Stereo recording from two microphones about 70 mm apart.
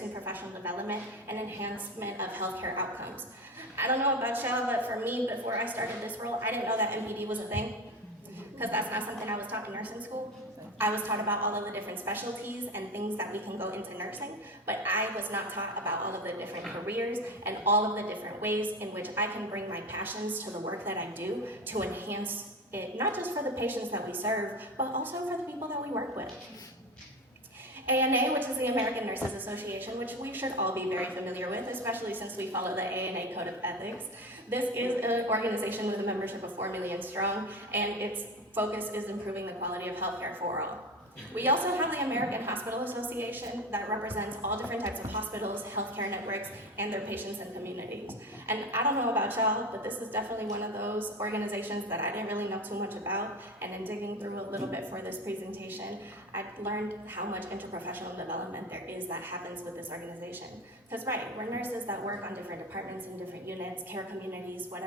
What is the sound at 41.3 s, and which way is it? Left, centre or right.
A woman's voice, right.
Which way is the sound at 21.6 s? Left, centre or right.
Right.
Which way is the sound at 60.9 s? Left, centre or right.
Right.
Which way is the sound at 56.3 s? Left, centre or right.
Right.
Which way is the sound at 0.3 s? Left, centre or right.
Right.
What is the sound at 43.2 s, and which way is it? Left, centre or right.
A woman's voice, right.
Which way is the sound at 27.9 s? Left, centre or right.
Right.